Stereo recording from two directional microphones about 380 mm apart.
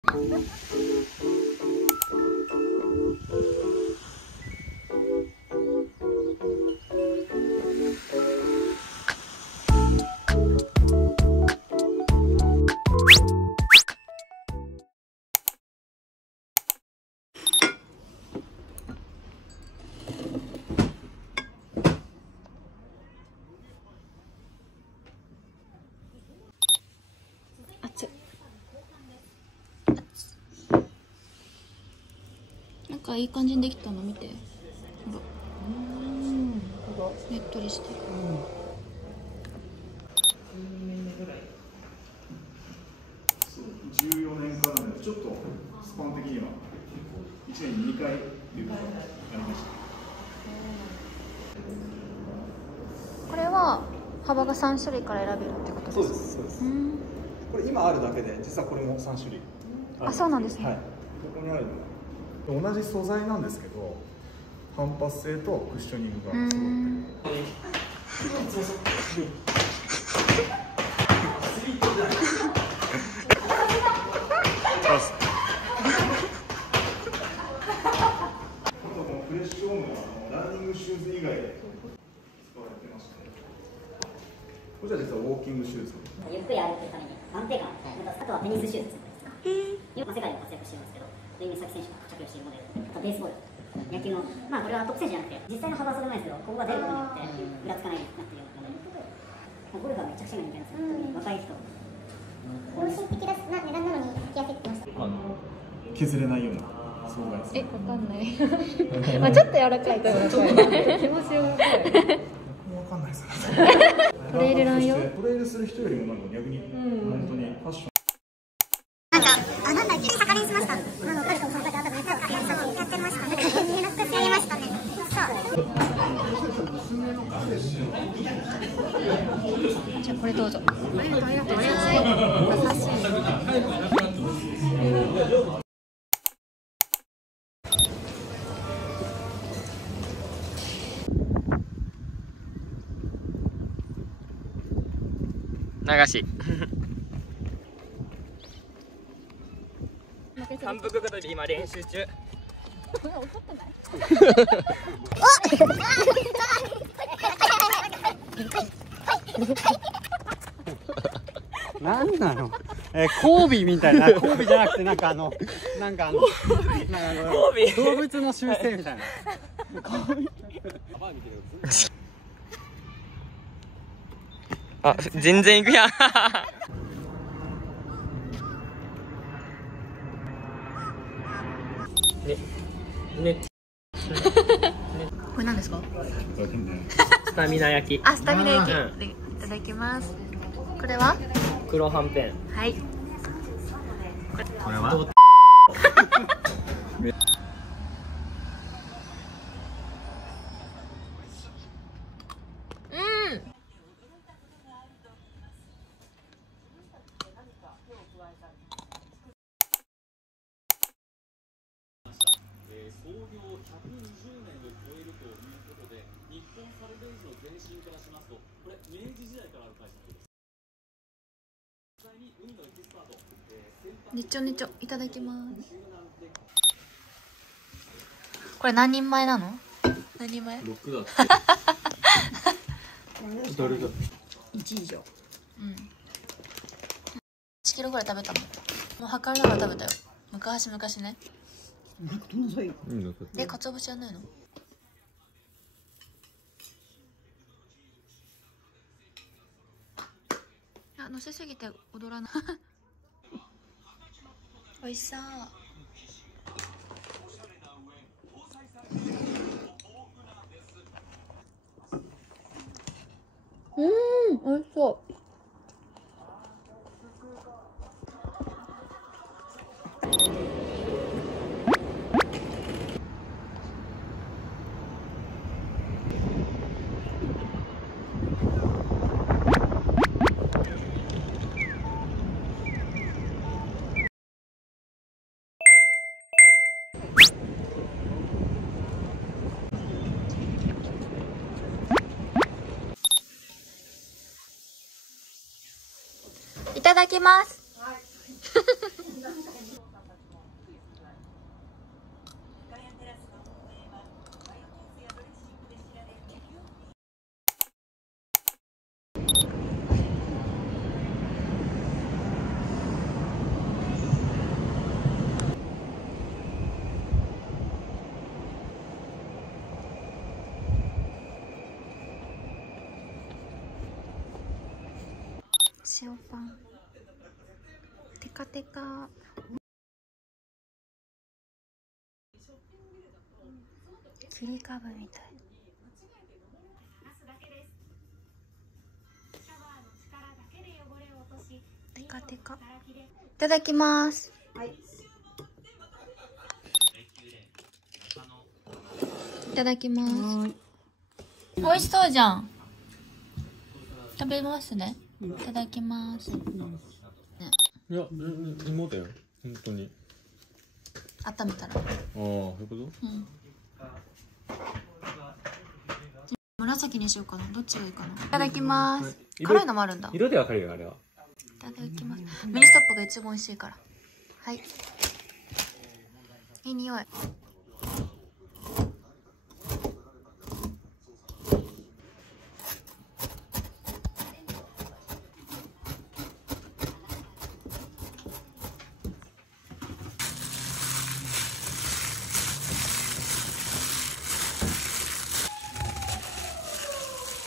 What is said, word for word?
なんかいい感じにできたの見て。ほら、うん、ねっとりしてる。じゅうよねんからね、ちょっとスパン的にはいちねんににかいっていうことがありました。これは幅がさんしゅるいから選べるってことですか？そうです、そうです。これ今あるだけで、実はこれもさんしゅるい。あ、そうなんですね。はい。ここにあるの同じ素材なんですけど、反発性とクッショニングが揃ってる。フレッシュオムはランニングシューズ以外で使われてまして、こちら実はウォーキングシューズ。ゆっくり歩くために安定感、あとはテニスシューズです。今世界で活躍してるんですけど。美咲選手が着用しているモデル、あとベースボール、野球の、まあこれはトップ選手じゃなくて、実際の幅はそうでもないですけど、ここが出ることによって、ぐらつかないようになっているようなモデル、ゴルフはめちゃくちゃ人気なんですよ、特に若い人。良心的な値段なのに履きやすいって言ってました。あの削れないような障害です。え、わかんない。まあちょっと柔らかいと思う。気持ちよさい。わかんないですよ。トレイルラン用。トレイルする人よりもなんか逆に本当にファッション。なんかあなんだっけ、高練しました。じゃあこれどうぞ。ありがとう、ありがとう。優しい。流し。反復型で今練習中。怒ってない？なんなの？えー、交尾みたいな、交尾じゃなくてなんかあのなんかあの動物の習性みたいな。あ、全然いくやん。ね、ね。これ何ですか？スタミナ焼き。あ、スタミナ焼き。うん、いただきます。これは？黒はんぺん。はい。これは？うん。 創業ひゃくにじゅうねんを超えるということで、日本サルベージの前身からしますと、これ明治時代からある会社です。実際に海のエキスパート、にちょにちょいただきます。これ何人前なの？何人前？ろくだって。誰だ？いち以上。うん。いちキロぐらい食べたもん。もう測りながら食べたよ。昔々ね。え、かつお節やんないの？あ、乗せすぎて踊らない。おいしそう。うん、おいしそう。いただきます。はい、塩パンテカテカ。切り株みたい。テカテカ。いただきます。はい。いただきます。美味しそうじゃん。食べますね。いただきます。いや、芋だよ、本当に。温めたら。ああ、そういうこと？うん。紫にしようかな。どっちがいいかな。いただきます。辛いのもあるんだ。色でわかるよ、あれは。いただきます。ミニストップが一番美味しいから。はい。いい匂い。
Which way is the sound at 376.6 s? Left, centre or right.
Centre.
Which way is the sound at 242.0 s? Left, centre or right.
Left.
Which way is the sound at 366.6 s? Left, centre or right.
Centre.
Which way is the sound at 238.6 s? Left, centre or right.
Centre.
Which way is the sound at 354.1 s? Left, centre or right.
Centre.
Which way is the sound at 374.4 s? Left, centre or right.
Centre.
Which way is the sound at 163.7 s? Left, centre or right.
Centre.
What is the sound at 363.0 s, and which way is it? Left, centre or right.
A woman's voice, centre.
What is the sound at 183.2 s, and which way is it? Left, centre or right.
Speech, centre.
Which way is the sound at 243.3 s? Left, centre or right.
Centre.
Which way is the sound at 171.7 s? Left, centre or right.
Centre.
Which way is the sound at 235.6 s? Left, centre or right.
Centre.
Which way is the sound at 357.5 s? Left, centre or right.
Centre.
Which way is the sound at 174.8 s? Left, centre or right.
Centre.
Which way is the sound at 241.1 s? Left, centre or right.
Left.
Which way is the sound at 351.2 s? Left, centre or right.
Centre.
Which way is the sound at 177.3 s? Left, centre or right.
Centre.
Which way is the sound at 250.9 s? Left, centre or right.
Centre.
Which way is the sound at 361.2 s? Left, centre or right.
Centre.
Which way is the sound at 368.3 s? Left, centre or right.
Centre.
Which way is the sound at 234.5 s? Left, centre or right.
Left.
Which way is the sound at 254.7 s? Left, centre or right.
Centre.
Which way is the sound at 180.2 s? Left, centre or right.
Centre.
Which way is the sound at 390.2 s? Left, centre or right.
Centre.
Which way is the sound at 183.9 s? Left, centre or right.
Centre.